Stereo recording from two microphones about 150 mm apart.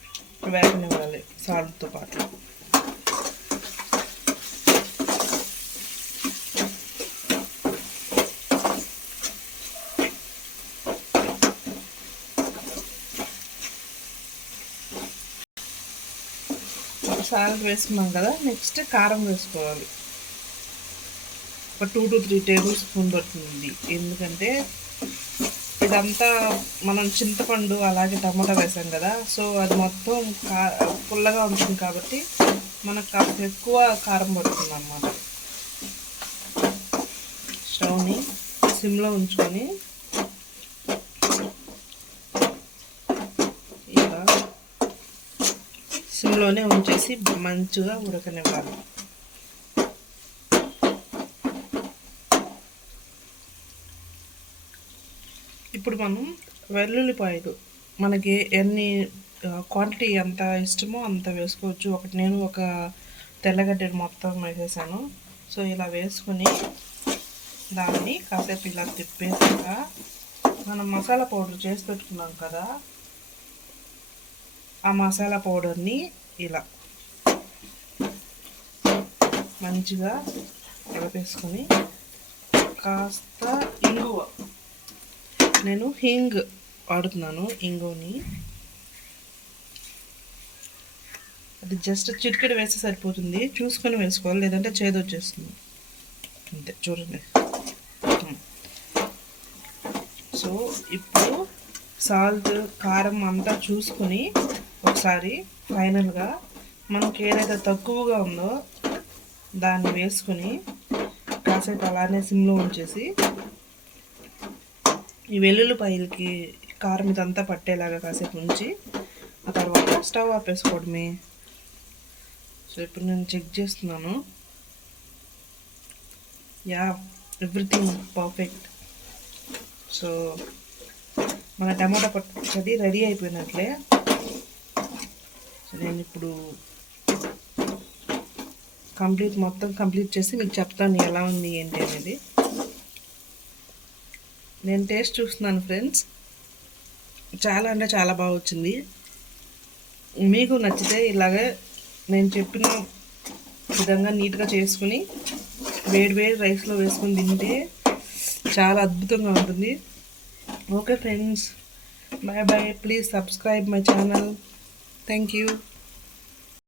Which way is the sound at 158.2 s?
90° right.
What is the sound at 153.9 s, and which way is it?
Speech, 90° right.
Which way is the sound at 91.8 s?
90° right.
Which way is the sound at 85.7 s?
90° right.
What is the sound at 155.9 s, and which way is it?
Speech, 90° right.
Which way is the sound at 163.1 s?
90° right.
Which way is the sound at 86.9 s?
65° right (ahead or behind).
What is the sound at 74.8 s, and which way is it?
Speech, 90° right.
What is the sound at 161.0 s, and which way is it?
Speech, 90° right.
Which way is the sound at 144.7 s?
90° right.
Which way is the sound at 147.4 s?
90° right.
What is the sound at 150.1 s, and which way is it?
Speech, 90° right.